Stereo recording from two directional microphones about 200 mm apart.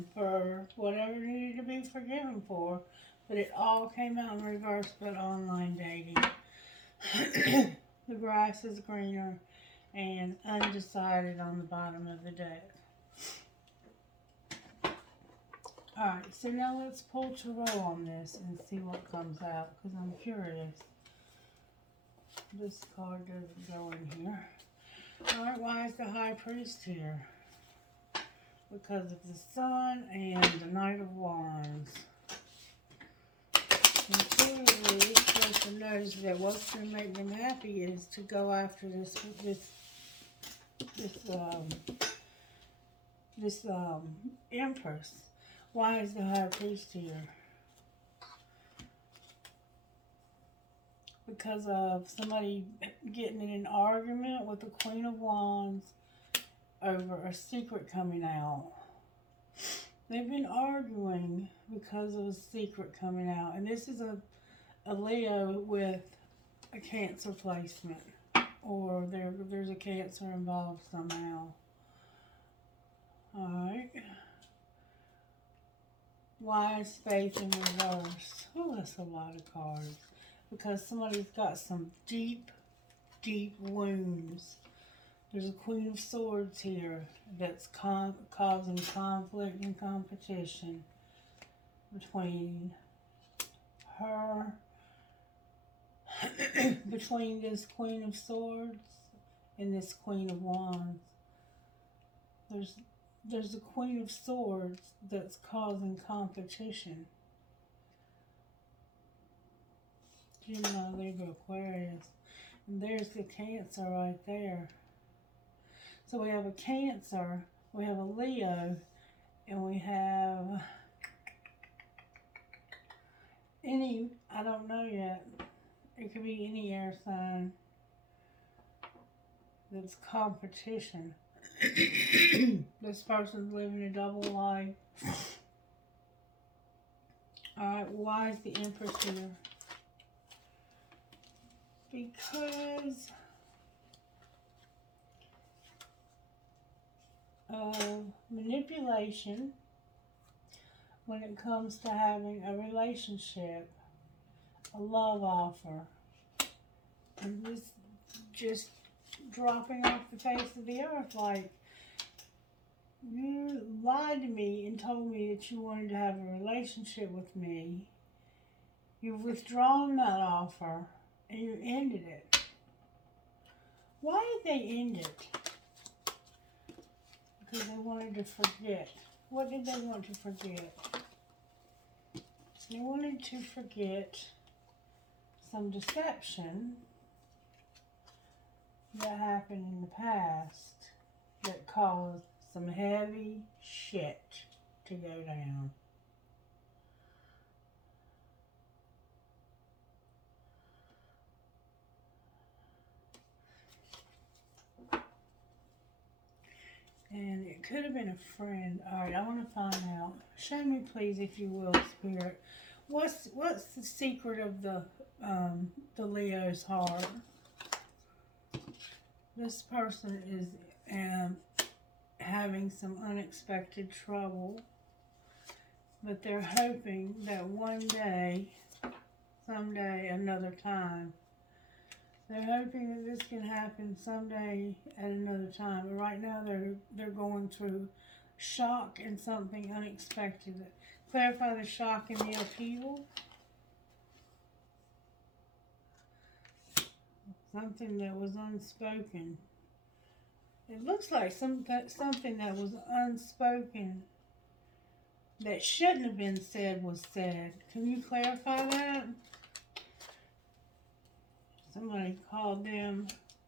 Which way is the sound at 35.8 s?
40° left (ahead or behind).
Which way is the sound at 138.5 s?
20° left (ahead or behind).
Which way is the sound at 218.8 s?
20° left (ahead or behind).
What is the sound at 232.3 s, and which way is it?
Speech, 35° left (ahead or behind).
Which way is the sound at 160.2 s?
40° left (ahead or behind).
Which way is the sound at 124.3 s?
35° left (ahead or behind).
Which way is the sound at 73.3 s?
40° left (ahead or behind).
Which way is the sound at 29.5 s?
40° left (ahead or behind).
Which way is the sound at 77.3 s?
25° left (ahead or behind).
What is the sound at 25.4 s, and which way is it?
Speech, 40° left (ahead or behind).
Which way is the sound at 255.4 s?
40° left (ahead or behind).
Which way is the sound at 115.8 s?
40° left (ahead or behind).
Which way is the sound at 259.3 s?
20° left (ahead or behind).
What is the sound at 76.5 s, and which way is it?
Speech, 40° left (ahead or behind).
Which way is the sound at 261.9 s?
40° left (ahead or behind).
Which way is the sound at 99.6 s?
40° left (ahead or behind).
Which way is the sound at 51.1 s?
40° left (ahead or behind).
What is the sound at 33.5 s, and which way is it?
Speech, 20° left (ahead or behind).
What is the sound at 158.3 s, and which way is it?
Speech, 40° left (ahead or behind).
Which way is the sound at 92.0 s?
35° left (ahead or behind).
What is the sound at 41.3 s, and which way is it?
Speech, 10° left (ahead or behind).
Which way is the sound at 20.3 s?
30° left (ahead or behind).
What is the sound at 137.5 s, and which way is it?
Speech, 40° left (ahead or behind).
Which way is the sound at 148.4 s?
40° left (ahead or behind).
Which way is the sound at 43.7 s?
35° left (ahead or behind).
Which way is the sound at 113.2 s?
40° left (ahead or behind).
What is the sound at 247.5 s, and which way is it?
A woman's voice, 40° left (ahead or behind).